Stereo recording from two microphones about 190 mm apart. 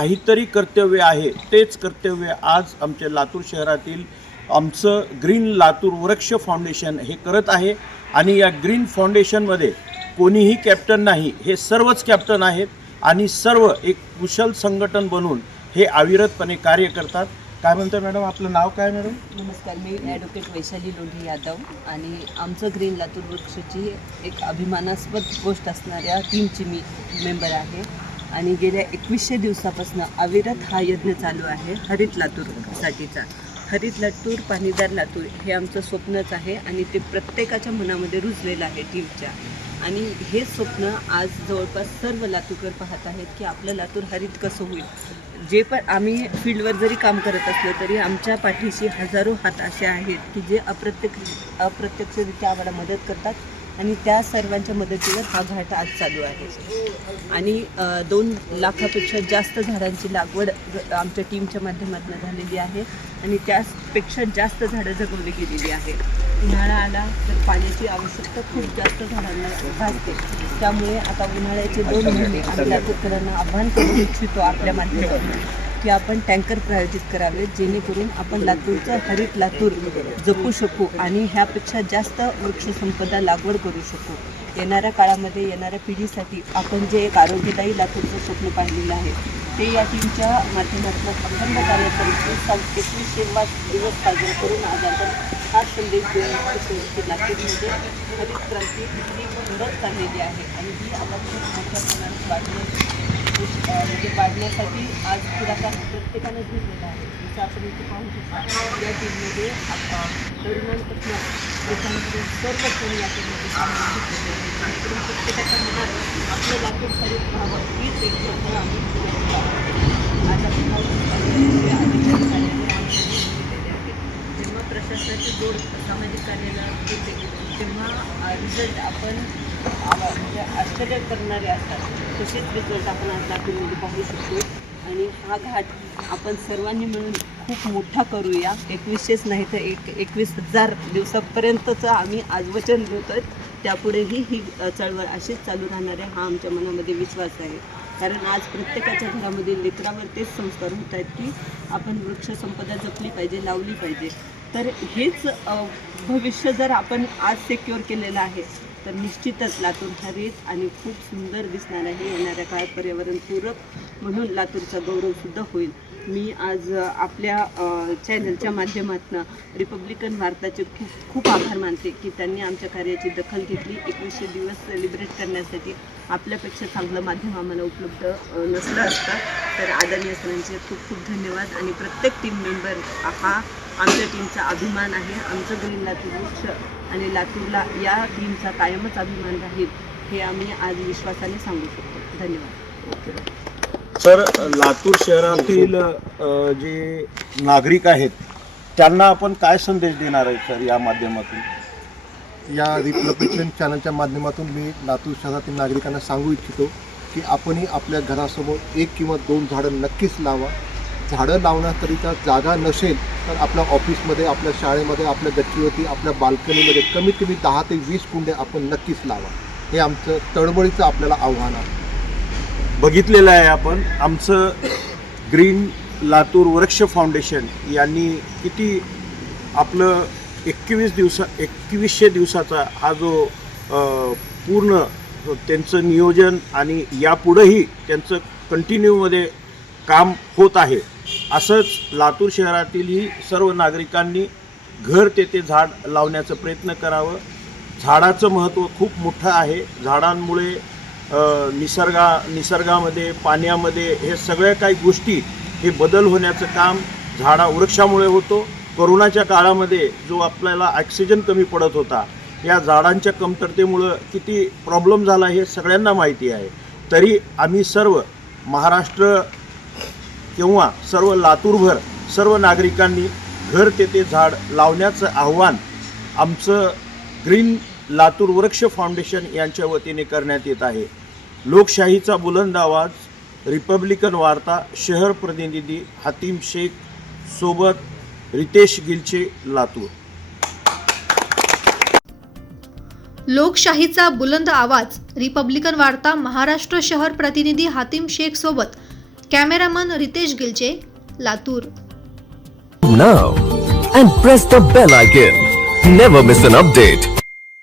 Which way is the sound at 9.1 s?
20° right (ahead or behind).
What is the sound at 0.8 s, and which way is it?
A man's voice, 20° right (ahead or behind).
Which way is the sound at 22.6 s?
40° right (ahead or behind).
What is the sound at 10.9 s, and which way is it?
A man's voice, 20° right (ahead or behind).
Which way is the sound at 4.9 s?
25° right (ahead or behind).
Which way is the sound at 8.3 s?
Centre (ahead or behind).